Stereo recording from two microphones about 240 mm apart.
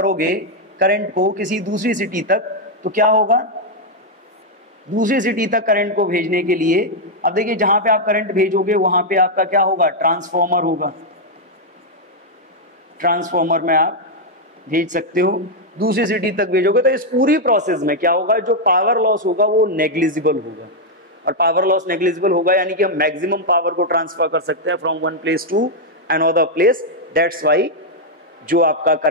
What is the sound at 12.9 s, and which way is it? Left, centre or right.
A man's voice, right.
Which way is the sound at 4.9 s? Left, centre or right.
Right.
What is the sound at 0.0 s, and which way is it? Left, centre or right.
A man's voice, right.